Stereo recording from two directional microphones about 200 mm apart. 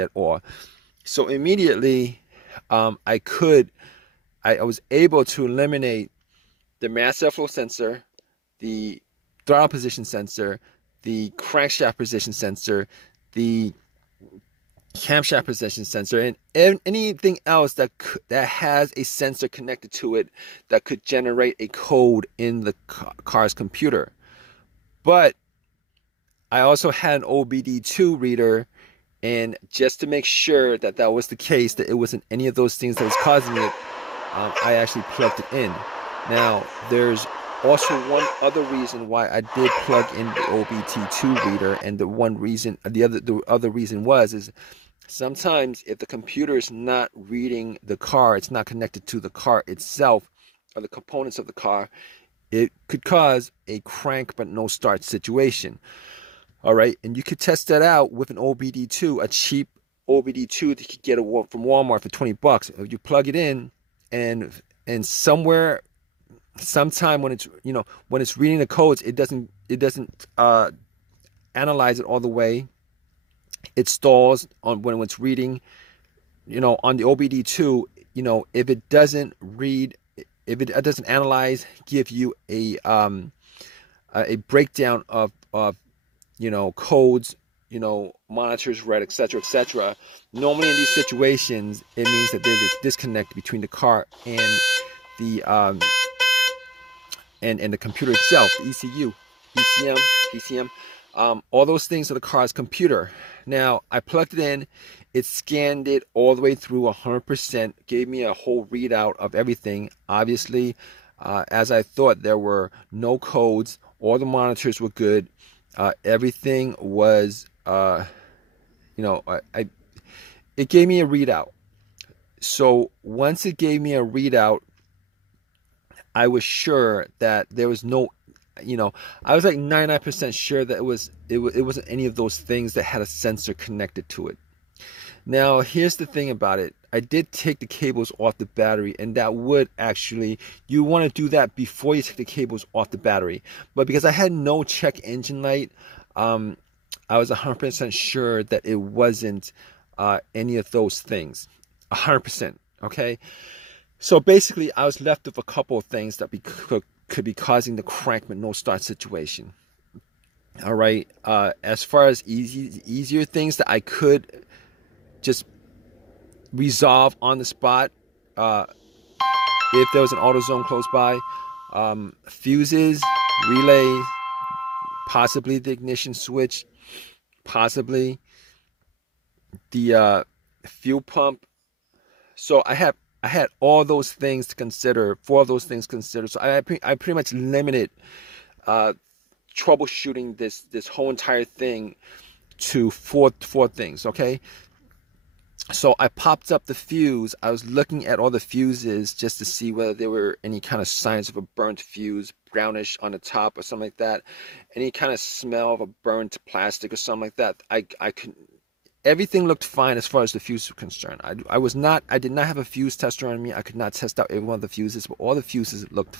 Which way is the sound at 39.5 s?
Centre (ahead or behind).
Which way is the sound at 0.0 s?
50° right (ahead or behind).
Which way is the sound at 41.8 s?
50° right (ahead or behind).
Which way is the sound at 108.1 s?
50° right (ahead or behind).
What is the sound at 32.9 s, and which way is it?
A man's voice, centre (ahead or behind).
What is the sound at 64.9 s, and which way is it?
Speech, 50° right (ahead or behind).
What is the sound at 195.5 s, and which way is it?
Speech, 50° right (ahead or behind).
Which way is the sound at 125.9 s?
50° right (ahead or behind).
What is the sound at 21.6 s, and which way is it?
Speech, 50° right (ahead or behind).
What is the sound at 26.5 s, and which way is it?
Speech, 50° right (ahead or behind).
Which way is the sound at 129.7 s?
45° right (ahead or behind).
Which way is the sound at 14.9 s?
55° right (ahead or behind).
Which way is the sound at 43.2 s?
50° right (ahead or behind).